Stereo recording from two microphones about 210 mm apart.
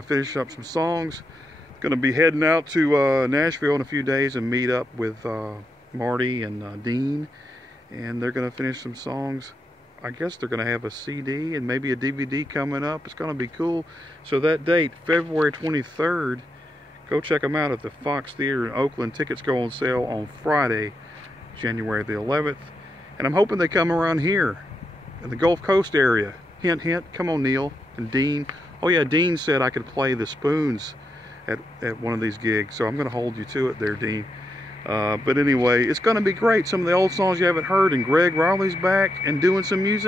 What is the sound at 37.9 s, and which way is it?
Speech, 20° right (ahead or behind).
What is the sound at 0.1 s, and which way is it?
Speech, 20° right (ahead or behind).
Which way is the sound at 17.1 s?
20° right (ahead or behind).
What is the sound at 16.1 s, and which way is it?
Speech, centre (ahead or behind).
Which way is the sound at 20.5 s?
20° right (ahead or behind).